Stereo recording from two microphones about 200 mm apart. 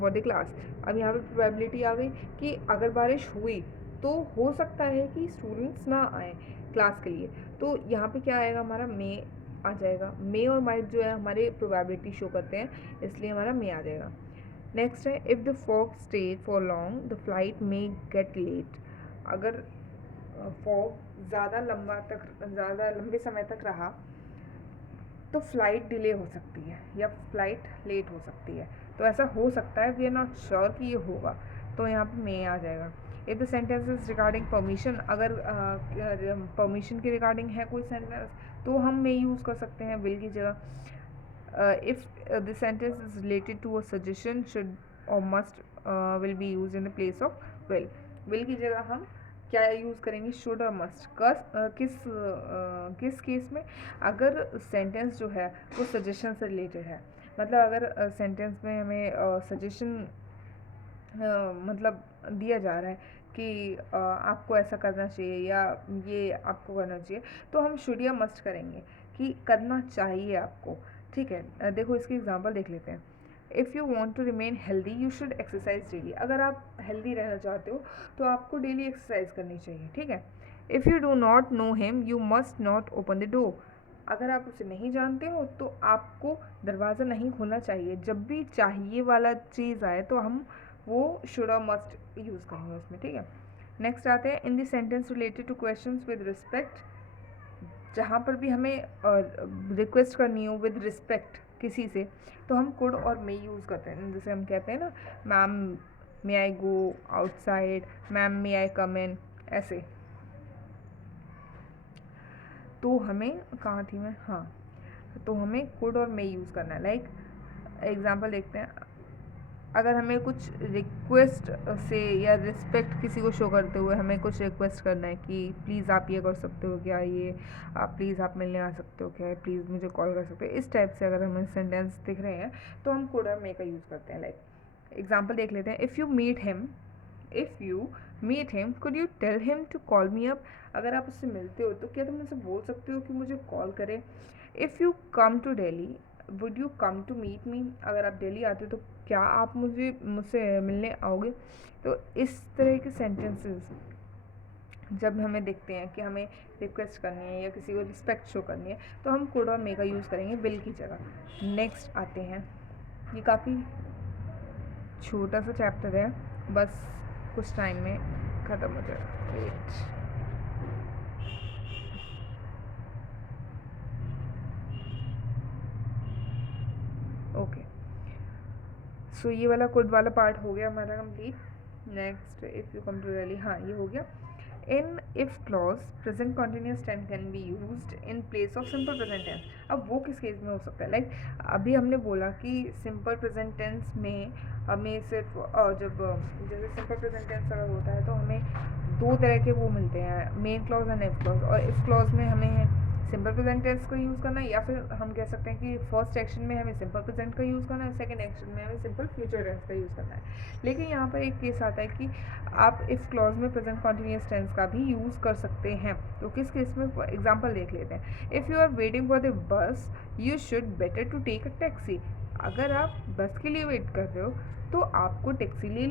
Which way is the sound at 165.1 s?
55° left (ahead or behind).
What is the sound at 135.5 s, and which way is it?
A woman's voice, 65° left (ahead or behind).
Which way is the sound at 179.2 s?
50° left (ahead or behind).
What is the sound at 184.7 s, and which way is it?
A woman's voice, 50° left (ahead or behind).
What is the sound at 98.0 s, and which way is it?
A man's voice, 60° left (ahead or behind).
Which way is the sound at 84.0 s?
45° left (ahead or behind).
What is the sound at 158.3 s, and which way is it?
A woman's voice, 45° left (ahead or behind).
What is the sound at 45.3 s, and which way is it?
A woman's voice, 55° left (ahead or behind).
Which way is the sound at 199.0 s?
45° left (ahead or behind).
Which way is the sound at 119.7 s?
65° left (ahead or behind).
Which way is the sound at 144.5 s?
50° left (ahead or behind).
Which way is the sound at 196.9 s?
45° left (ahead or behind).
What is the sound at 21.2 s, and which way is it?
A woman's voice, 35° left (ahead or behind).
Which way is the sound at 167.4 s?
55° left (ahead or behind).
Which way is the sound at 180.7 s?
40° left (ahead or behind).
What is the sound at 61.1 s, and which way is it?
A woman's voice, 40° left (ahead or behind).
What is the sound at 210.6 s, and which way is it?
A woman's voice, 60° left (ahead or behind).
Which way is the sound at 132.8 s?
40° left (ahead or behind).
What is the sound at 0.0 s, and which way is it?
A woman's voice, 45° left (ahead or behind).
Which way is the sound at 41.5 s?
50° left (ahead or behind).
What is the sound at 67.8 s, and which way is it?
A woman's voice, 45° left (ahead or behind).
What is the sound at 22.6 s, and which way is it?
A woman's voice, 35° left (ahead or behind).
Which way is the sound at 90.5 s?
50° left (ahead or behind).